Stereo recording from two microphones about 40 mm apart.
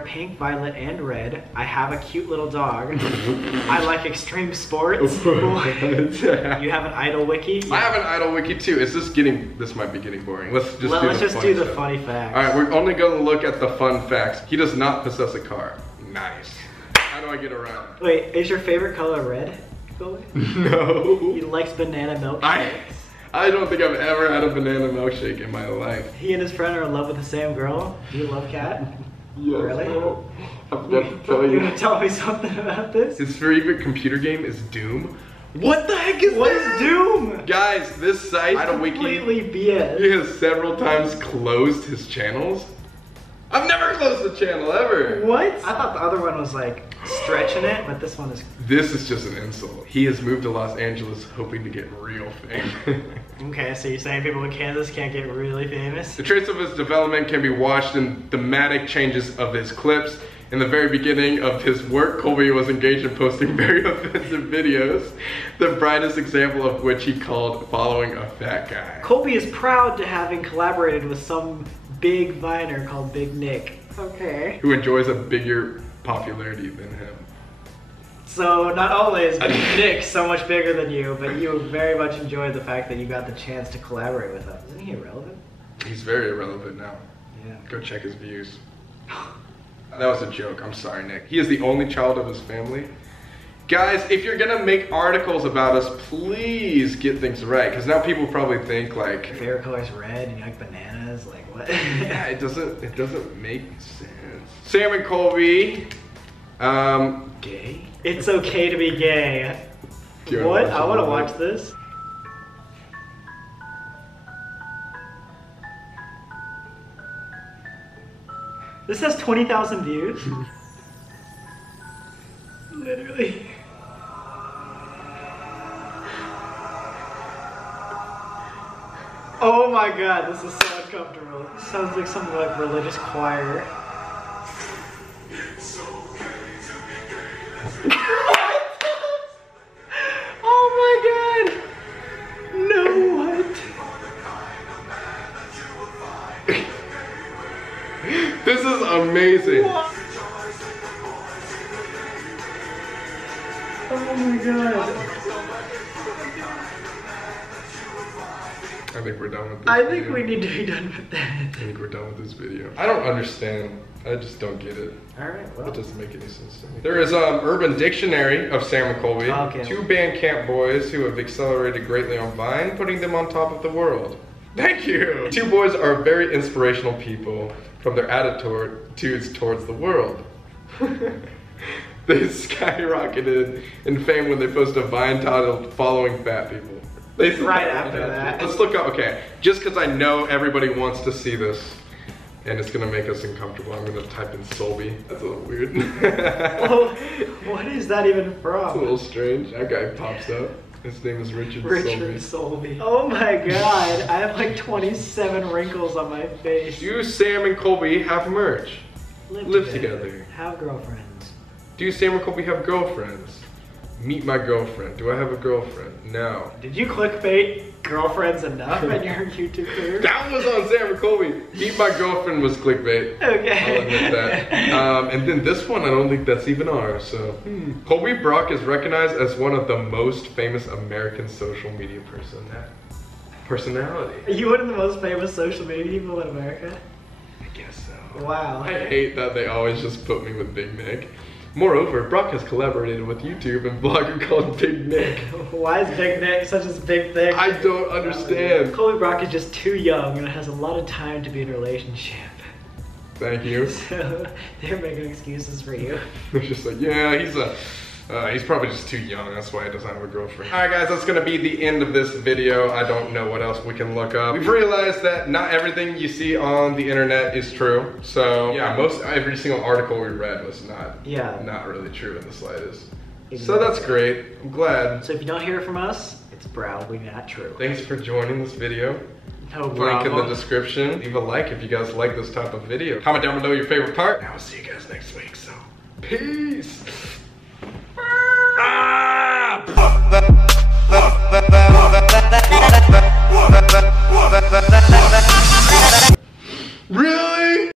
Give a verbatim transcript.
Pink, violet, and red. I have a cute little dog. I like extreme sports. You have an idol wiki? Yeah. I have an idol wiki too. Is this getting, this might be getting boring. Let's just Let, do, let's the, just funny do the funny facts. All right, we're only going to look at the fun facts. He does not possess a car. Nice. How do I get around? Wait, is your favorite color red? No. He likes banana milkshakes. I, I don't think I've ever had a banana milkshake in my life. He and his friend are in love with the same girl. Do you love Kat? Yes. Really? I forgot to tell you. You gonna tell me something about this? His favorite computer game is Doom. What the heck is what that? What is Doom? Guys, this site, Idol Wiki, completely B S. He has several times closed his channels. I've never closed the channel ever. What? I thought the other one was like stretching it, but this one is. This is just an insult. He has moved to Los Angeles hoping to get real fame. Okay, so you're saying people in Kansas can't get really famous? The trace of his development can be watched in thematic changes of his clips. In the very beginning of his work, Colby was engaged in posting very offensive videos, the brightest example of which he called following a fat guy. Colby is proud to having collaborated with some big Viner called Big Nick. Okay. Who enjoys a bigger popularity than him. So not only is Nick so much bigger than you, but you very much enjoy the fact that you got the chance to collaborate with him. Isn't he irrelevant? He's very irrelevant now. Yeah. Go check his views. That was a joke. I'm sorry, Nick. He is the only child of his family. Guys, if you're gonna make articles about us, please get things right. Because now people probably think like your favorite color is red and you like bananas. Like what? Yeah, it doesn't. It doesn't make sense. Sam and Colby, um, gay. It's okay to be gay. What? I want to watch this. This has twenty thousand views. Literally. Oh my god, this is so uncomfortable. This sounds like some like religious choir. It's okay to be gay. What? Oh my god. No, what? This is amazing. What? Oh my god. I think we're done with this I think video. we need to be done with that. I think we're done with this video. I don't understand. I just don't get it. Alright, well. It doesn't make any sense to me. There is um Urban Dictionary of Sam and Colby. Okay. Two Bandcamp boys who have accelerated greatly on Vine, putting them on top of the world. Thank you! Two boys are very inspirational people from their attitudes towards the world. They skyrocketed in fame when they posted a Vine titled Following Fat People. They right after that. Let's look up, okay, just because I know everybody wants to see this and it's gonna make us uncomfortable, I'm gonna type in Solby. That's a little weird. Well, what is that even from? It's a little strange. That guy pops up. His name is Richard, Richard Solby. Solby. Oh my god, I have like twenty-seven wrinkles on my face. Do Sam and Colby have merch? Live, Live together. together. Have girlfriends. Do Sam and Colby have girlfriends? Meet my girlfriend. Do I have a girlfriend? No. Did you clickbait girlfriends enough in your YouTube career? That was on Sam and Colby. Meet my girlfriend was clickbait. Okay. I'll admit that. Um, and then this one, I don't think that's even ours. So, hmm. Colby Brock is recognized as one of the most famous American social media person personality. Are you one of the most famous social media people in America? I guess so. Wow. I hate that they always just put me with Big Nick. Moreover, Brock has collaborated with YouTube and blogger called Big Nick. Why is Big Nick such a big thing? I don't understand. Colby Brock is just too young and has a lot of time to be in a relationship. Thank you. So they're making excuses for you. They're just like, yeah, he's a, uh, he's probably just too young. That's why he doesn't have a girlfriend. All right, guys, that's gonna be the end of this video. I don't know what else we can look up. We've realized that not everything you see on the internet is true. So yeah, most every single article we read was not, yeah, not really true in the slightest. Exactly. So that's great. I'm glad. So if you don't hear from us, it's probably not true. Thanks for joining this video. No problem. Link in the description. Leave a like if you guys like this type of video. Comment down below your favorite part. And I'll see you guys next week. So peace. Really?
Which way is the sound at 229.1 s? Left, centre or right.
Centre.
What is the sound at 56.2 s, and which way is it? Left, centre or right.
A man's voice, centre.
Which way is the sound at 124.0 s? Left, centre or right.
Centre.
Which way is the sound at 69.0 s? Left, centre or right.
Centre.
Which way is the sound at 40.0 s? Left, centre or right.
Centre.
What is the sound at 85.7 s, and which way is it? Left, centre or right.
A man's voice, centre.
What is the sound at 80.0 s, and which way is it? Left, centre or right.
Speech, centre.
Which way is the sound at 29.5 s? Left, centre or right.
Centre.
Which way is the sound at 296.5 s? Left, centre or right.
Centre.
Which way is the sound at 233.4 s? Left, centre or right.
Centre.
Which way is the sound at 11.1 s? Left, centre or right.
Centre.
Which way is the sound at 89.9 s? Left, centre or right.
Centre.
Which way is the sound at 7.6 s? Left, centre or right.
Centre.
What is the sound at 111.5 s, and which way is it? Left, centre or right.
Speech, centre.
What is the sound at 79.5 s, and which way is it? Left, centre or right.
Speech, centre.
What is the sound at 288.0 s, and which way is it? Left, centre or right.
Cat, centre.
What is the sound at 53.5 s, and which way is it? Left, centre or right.
Speech, centre.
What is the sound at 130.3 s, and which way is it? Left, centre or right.
A man's voice, centre.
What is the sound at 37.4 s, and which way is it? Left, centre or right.
Speech, centre.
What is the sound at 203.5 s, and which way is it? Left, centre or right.
Speech, centre.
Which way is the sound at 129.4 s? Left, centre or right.
Centre.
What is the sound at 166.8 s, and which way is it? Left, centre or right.
Speech, centre.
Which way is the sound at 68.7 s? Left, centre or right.
Centre.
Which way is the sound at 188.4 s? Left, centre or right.
Centre.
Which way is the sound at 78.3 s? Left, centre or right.
Centre.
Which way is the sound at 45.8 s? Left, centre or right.
Centre.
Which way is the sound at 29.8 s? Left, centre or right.
Centre.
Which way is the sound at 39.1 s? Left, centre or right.
Centre.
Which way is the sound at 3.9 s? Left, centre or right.
Centre.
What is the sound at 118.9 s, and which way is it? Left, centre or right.
A man's voice, centre.